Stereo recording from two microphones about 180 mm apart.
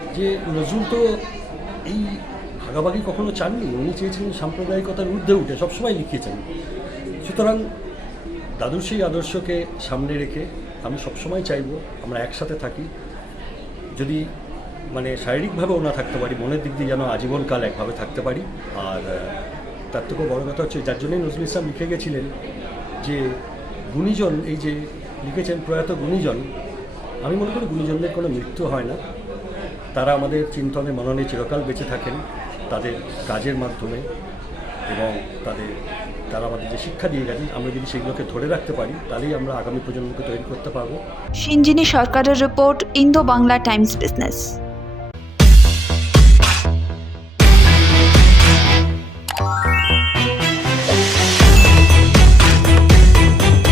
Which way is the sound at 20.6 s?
5° left (ahead or behind).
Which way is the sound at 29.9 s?
10° left (ahead or behind).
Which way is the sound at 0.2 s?
5° left (ahead or behind).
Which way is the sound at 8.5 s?
5° left (ahead or behind).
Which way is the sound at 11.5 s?
5° left (ahead or behind).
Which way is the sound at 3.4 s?
5° left (ahead or behind).